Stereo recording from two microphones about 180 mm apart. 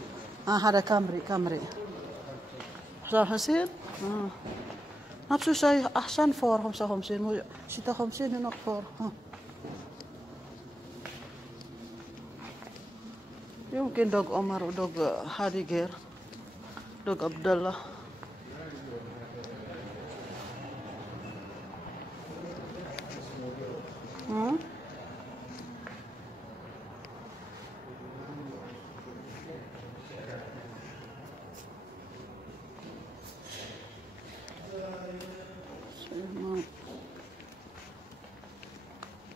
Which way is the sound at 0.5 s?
20° right (ahead or behind).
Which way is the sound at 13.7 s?
10° right (ahead or behind).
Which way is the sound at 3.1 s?
10° right (ahead or behind).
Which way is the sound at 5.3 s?
Centre (ahead or behind).